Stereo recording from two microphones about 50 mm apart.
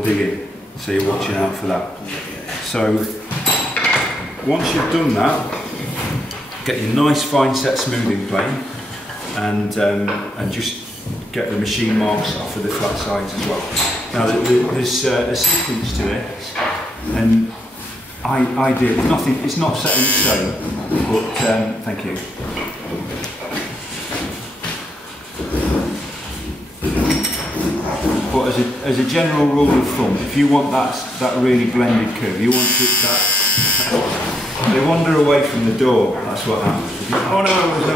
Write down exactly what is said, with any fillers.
digging, so you're watching out for that. So once you've done that, get your nice fine set smoothing plane and um, and just get the machine marks off of the flat sides as well. Now there's uh, a sequence to this, and I, I did nothing. It's not set in stone, but um, thank you. But as a, as a general rule of thumb, if you want that that really blended curve, you want it that. They wander away from the door. That's what happens. Oh no, there's no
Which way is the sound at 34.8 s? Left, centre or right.
Centre.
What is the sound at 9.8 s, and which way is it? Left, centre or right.
Speech, centre.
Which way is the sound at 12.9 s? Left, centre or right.
Centre.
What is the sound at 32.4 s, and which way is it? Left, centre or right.
Electric shaver, left.